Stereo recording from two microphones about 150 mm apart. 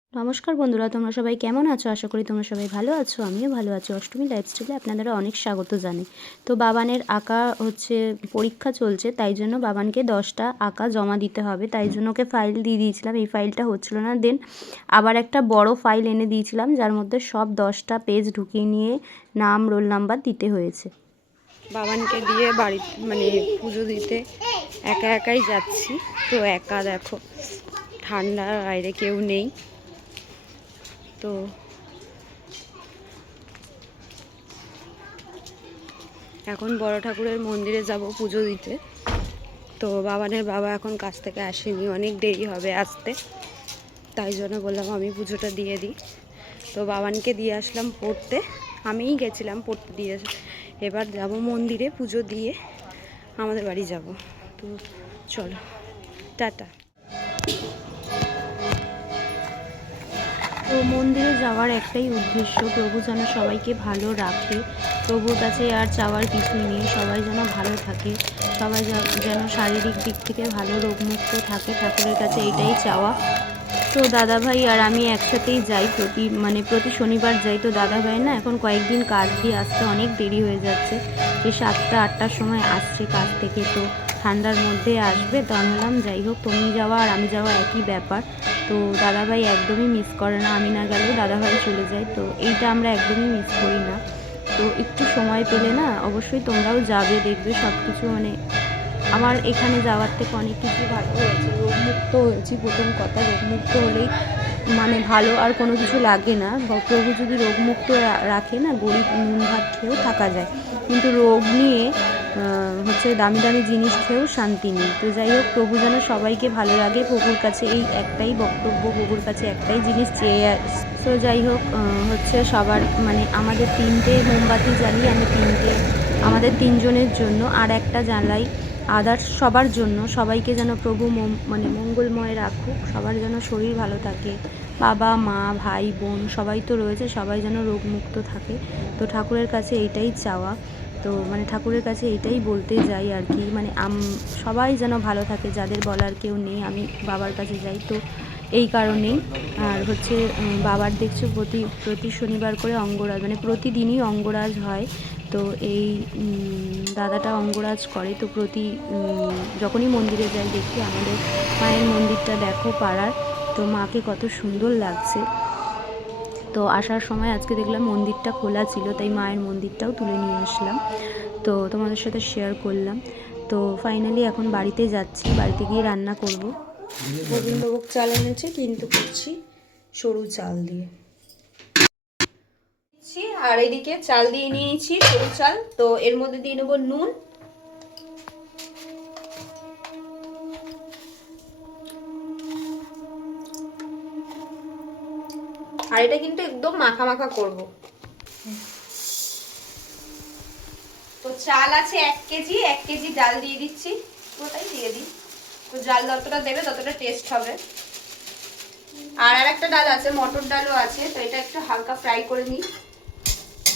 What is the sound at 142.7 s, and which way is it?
Speech, 15° left (ahead or behind).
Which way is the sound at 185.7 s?
45° left (ahead or behind).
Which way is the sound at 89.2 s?
10° left (ahead or behind).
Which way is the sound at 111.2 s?
15° left (ahead or behind).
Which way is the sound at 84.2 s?
10° left (ahead or behind).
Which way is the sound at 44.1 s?
20° right (ahead or behind).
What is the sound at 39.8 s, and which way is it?
Speech, 10° right (ahead or behind).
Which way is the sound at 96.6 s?
10° left (ahead or behind).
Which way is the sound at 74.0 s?
10° left (ahead or behind).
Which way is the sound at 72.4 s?
50° right (ahead or behind).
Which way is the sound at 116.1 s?
15° left (ahead or behind).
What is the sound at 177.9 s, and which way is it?
Speech, 25° left (ahead or behind).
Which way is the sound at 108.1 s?
15° left (ahead or behind).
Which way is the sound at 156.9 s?
10° left (ahead or behind).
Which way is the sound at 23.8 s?
20° right (ahead or behind).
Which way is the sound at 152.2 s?
10° left (ahead or behind).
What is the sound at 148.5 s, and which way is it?
Speech, 10° left (ahead or behind).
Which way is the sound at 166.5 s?
10° left (ahead or behind).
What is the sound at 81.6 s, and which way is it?
Speech, 10° left (ahead or behind).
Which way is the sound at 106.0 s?
20° left (ahead or behind).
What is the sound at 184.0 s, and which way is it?
Speech, 40° left (ahead or behind).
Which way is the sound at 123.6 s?
90° right.